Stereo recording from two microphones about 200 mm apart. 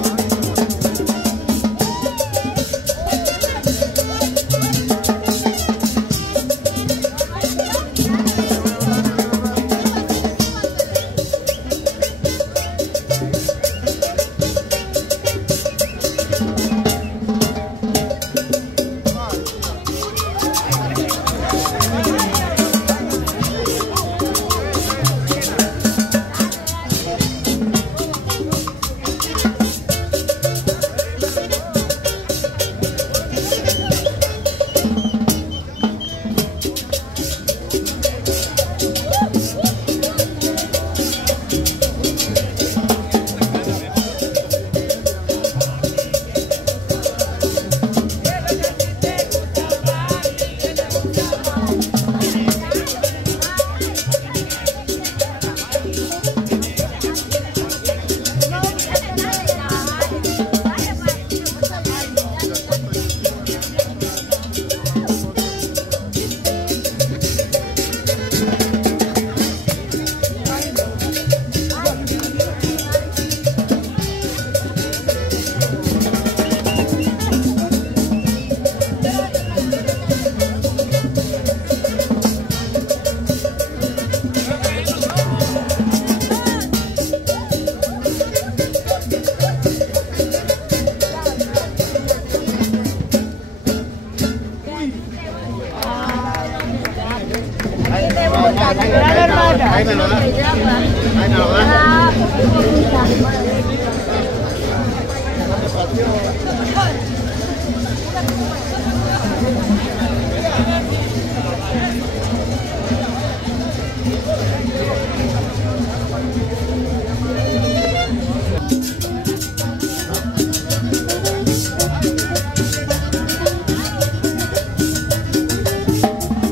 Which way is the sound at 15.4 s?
15° right (ahead or behind).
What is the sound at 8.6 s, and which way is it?
Music, 10° right (ahead or behind).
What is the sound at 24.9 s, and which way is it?
Music, 10° right (ahead or behind).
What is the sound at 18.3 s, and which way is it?
Music, 20° right (ahead or behind).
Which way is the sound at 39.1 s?
40° right (ahead or behind).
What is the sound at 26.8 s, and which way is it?
Music, 25° right (ahead or behind).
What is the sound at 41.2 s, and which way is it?
Music, 40° right (ahead or behind).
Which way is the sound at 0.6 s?
30° right (ahead or behind).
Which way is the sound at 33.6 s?
35° right (ahead or behind).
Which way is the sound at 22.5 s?
10° right (ahead or behind).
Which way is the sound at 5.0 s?
25° right (ahead or behind).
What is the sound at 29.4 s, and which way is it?
Music, 15° right (ahead or behind).